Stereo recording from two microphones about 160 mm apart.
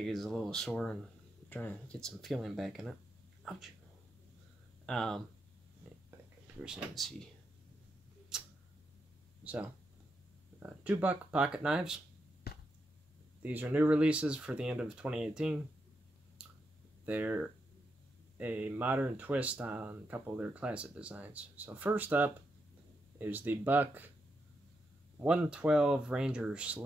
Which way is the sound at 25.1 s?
5° right (ahead or behind).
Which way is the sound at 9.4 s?
10° right (ahead or behind).